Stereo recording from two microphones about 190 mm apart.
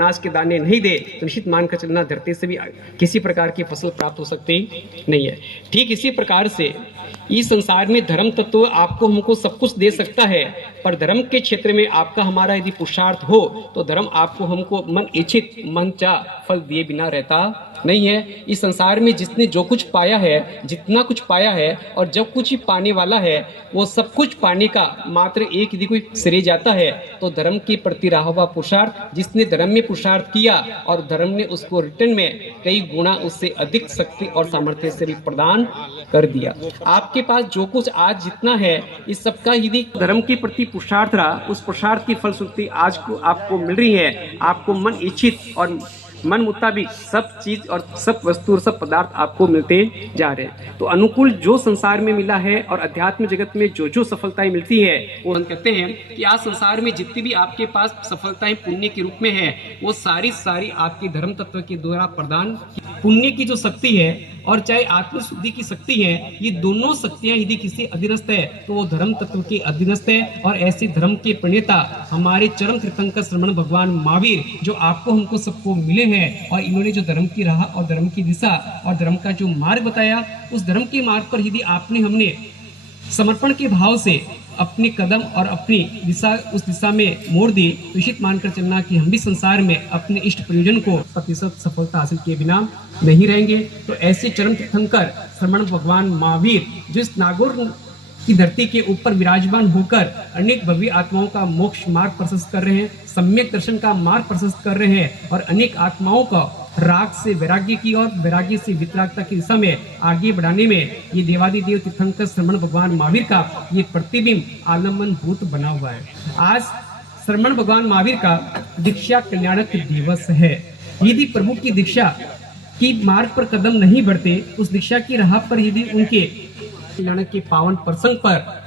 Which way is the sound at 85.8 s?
60° left (ahead or behind).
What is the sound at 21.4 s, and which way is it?
Speech, 40° left (ahead or behind).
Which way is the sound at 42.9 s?
5° right (ahead or behind).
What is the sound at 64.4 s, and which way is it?
A man's voice, 70° left (ahead or behind).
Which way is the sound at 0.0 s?
55° left (ahead or behind).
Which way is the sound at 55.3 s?
65° left (ahead or behind).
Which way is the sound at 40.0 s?
10° right (ahead or behind).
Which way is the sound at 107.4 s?
60° left (ahead or behind).